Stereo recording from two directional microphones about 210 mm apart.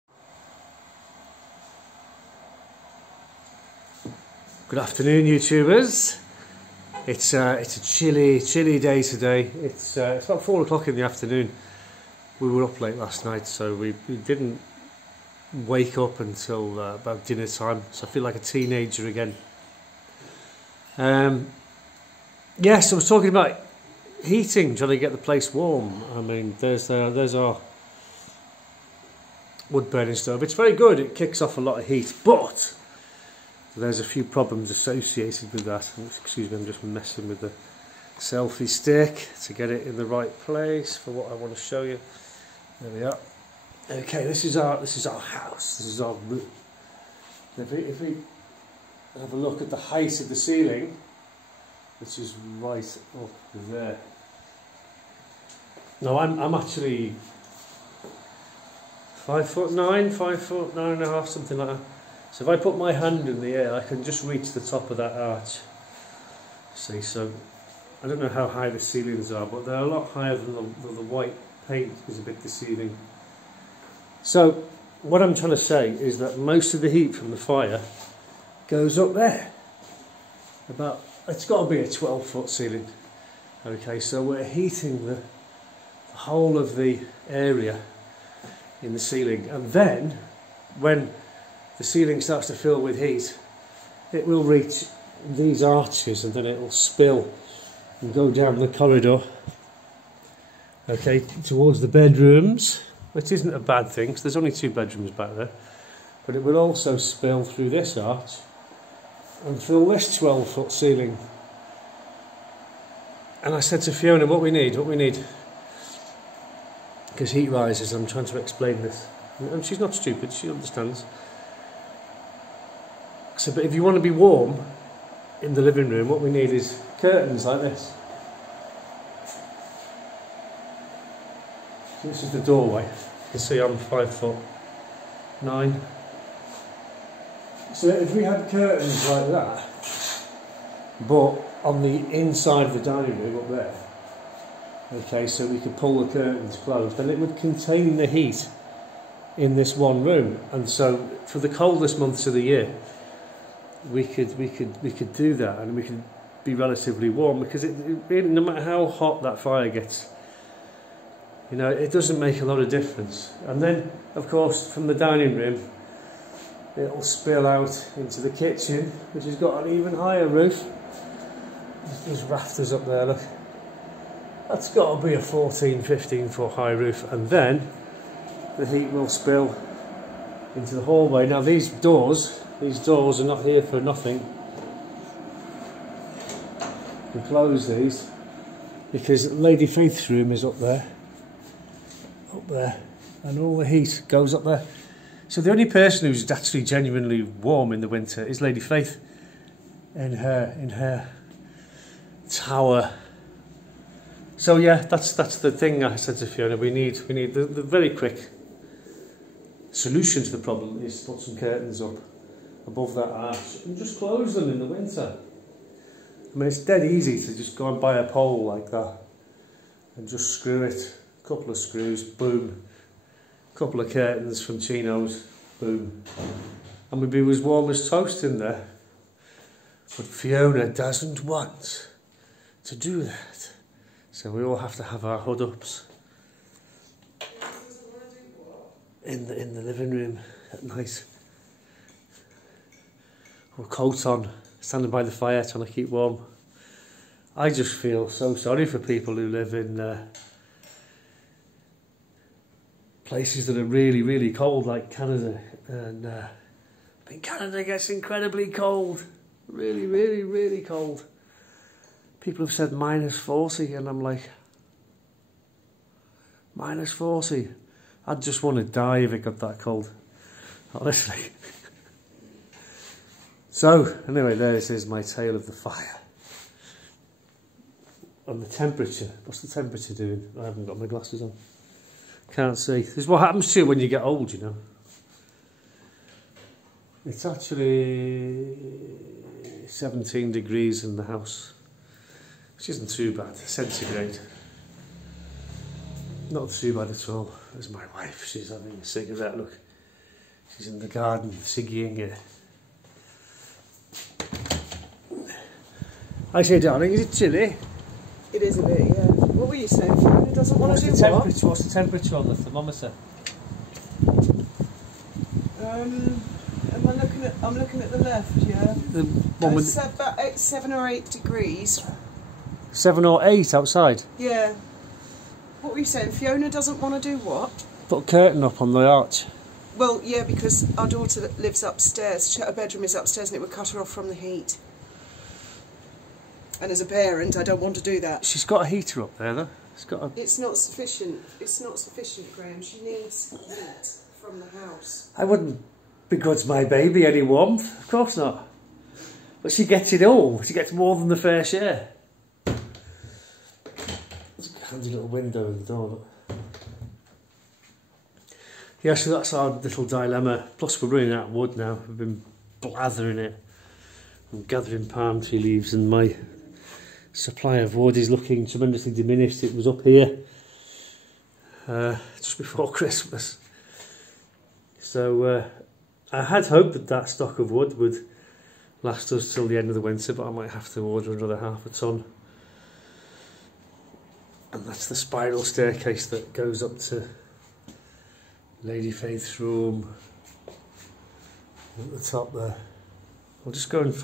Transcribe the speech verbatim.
Good afternoon, YouTubers. It's uh, it's a chilly, chilly day today. It's uh, it's about four o'clock in the afternoon. We were up late last night, so we, we didn't wake up until uh, about dinner time. So I feel like a teenager again. Um, yes, yeah, so I was talking about heating, trying to get the place warm. I mean, there's uh, there's our wood burning stove. It's very good. It kicks off a lot of heat, but there's a few problems associated with that. Excuse me, I'm just messing with the selfie stick to get it in the right place for what I want to show you. There we are. Okay, this is our this is our house. This is our room. If we, if we have a look at the height of the ceiling, which is right up there. No, I'm I'm actually five foot nine, five foot nine and a half, something like that. So if I put my hand in the air, I can just reach the top of that arch. See, so I don't know how high the ceilings are, but they're a lot higher than the, than the white paint is a bit deceiving. So what I'm trying to say is that most of the heat from the fire goes up there. About, it's got to be a twelve foot ceiling. Okay, so we're heating the, the whole of the area in the ceiling, and then when the ceiling starts to fill with heat, it will reach these arches and then it will spill and go down the corridor, okay, towards the bedrooms, which isn't a bad thing, so there's only two bedrooms back there, but it will also spill through this arch and fill this twelve foot ceiling. And I said to Fiona, what we need, what we need, because heat rises, I'm trying to explain this, and she's not stupid, she understands. So, but if you want to be warm in the living room, what we need is curtains like this. So this is the doorway. You can see I'm five foot nine. So if we had curtains like that, but on the inside of the dining room up there, okay, so we could pull the curtains closed, then it would contain the heat in this one room. And so for the coldest months of the year, we could we could we could do that, and we could be relatively warm, because it, it really, no matter how hot that fire gets, you know, it doesn't make a lot of difference. And then of course from the dining room it'll spill out into the kitchen, which has got an even higher roof. There's rafters up there, look, that's got to be a fourteen, fifteen foot high roof, and then the heat will spill into the hallway. Now these doors These doors are not here for nothing. We close these because Lady Faith's room is up there, up there, and all the heat goes up there. So the only person who's actually genuinely warm in the winter is Lady Faith in her in her tower. So yeah, that's that's the thing I said to Fiona. We need we need the, the very quick solution to the problem is to put some curtains up above that arch and just close them in the winter. I mean, it's dead easy to just go and buy a pole like that and just screw it. A couple of screws, boom. A couple of curtains from Chino's, boom. And we'd be as warm as toast in there. But Fiona doesn't want to do that. So we all have to have our hood ups in the, in the living room at night. With coats on, standing by the fire trying to keep warm. I just feel so sorry for people who live in uh, places that are really, really cold, like Canada. And uh, I mean, Canada gets incredibly cold. Really, really, really cold. People have said minus forty, and I'm like, minus forty? I'd just want to die if it got that cold. Honestly. So, anyway, this is my tale of the fire. And the temperature. What's the temperature doing? I haven't got my glasses on. Can't see. This is what happens to you when you get old, you know. It's actually seventeen degrees in the house, which isn't too bad, centigrade. Not too bad at all. There's my wife, she's having a cigarette, look. She's in the garden, ciggying it. I say, darling, is it chilly? It is a bit, yeah. What were you saying, Fiona? Doesn't want to do what? What's the temperature on the thermometer? Um, am I looking at, I'm looking at the left, yeah? The one with it's about eight, seven or eight degrees. Seven or eight outside? Yeah. What were you saying? Fiona doesn't want to do what? Put a curtain up on the arch. Well, yeah, because our daughter lives upstairs. Her bedroom is upstairs and it would cut her off from the heat. And as a parent, I don't want to do that. She's got a heater up there, though. It's got a... It's not sufficient. It's not sufficient, Graham. She needs heat from the house. I wouldn't begrudge my baby any warmth. Of course not. But she gets it all. She gets more than the fair share. There's a handy little window in the door, look. Yeah, so that's our little dilemma. Plus, we're running out of wood now. We've been blathering it. I'm gathering palm tree leaves, and my supply of wood is looking tremendously diminished. It was up here uh, just before Christmas. So uh, I had hoped that that stock of wood would last us till the end of the winter, but I might have to order another half a tonne. And that's the spiral staircase that goes up to Lady Faith's room at the top there. I'll just go and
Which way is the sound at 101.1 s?
35° right (ahead or behind).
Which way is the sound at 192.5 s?
40° right (ahead or behind).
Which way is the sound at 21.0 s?
Centre (ahead or behind).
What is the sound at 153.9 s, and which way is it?
A man's voice, centre (ahead or behind).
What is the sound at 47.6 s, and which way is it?
Speech, 15° left (ahead or behind).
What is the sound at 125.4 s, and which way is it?
Speech, 5° left (ahead or behind).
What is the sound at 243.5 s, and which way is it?
Speech, centre (ahead or behind).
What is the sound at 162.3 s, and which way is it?
A man's voice, centre (ahead or behind).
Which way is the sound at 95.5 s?
30° right (ahead or behind).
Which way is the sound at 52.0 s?
20° left (ahead or behind).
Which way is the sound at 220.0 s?
15° left (ahead or behind).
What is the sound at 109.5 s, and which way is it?
Speech, 30° right (ahead or behind).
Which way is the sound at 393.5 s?
Centre (ahead or behind).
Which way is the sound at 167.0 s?
15° right (ahead or behind).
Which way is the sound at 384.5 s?
Centre (ahead or behind).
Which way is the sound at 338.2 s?
Centre (ahead or behind).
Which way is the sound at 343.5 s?
15° left (ahead or behind).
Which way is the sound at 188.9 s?
35° right (ahead or behind).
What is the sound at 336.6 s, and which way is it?
A man's voice, 35° left (ahead or behind).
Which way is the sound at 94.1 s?
15° right (ahead or behind).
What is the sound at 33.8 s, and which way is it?
Speech, 5° left (ahead or behind).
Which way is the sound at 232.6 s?
Centre (ahead or behind).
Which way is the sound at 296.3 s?
10° left (ahead or behind).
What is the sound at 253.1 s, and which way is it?
A man's voice, 5° left (ahead or behind).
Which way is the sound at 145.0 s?
25° right (ahead or behind).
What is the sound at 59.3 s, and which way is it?
A man's voice, centre (ahead or behind).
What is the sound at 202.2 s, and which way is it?
Speech, centre (ahead or behind).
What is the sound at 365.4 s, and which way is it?
Speech, 40° right (ahead or behind).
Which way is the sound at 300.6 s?
Centre (ahead or behind).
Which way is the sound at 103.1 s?
10° right (ahead or behind).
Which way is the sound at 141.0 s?
20° right (ahead or behind).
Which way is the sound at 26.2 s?
30° left (ahead or behind).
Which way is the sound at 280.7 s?
10° left (ahead or behind).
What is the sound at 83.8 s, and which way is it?
A man's voice, 5° left (ahead or behind).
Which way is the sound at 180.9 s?
15° right (ahead or behind).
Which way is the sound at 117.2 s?
Centre (ahead or behind).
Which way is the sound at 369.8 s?
25° right (ahead or behind).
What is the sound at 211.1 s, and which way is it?
Speech, 15° left (ahead or behind).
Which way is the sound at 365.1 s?
20° right (ahead or behind).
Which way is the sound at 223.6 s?
Centre (ahead or behind).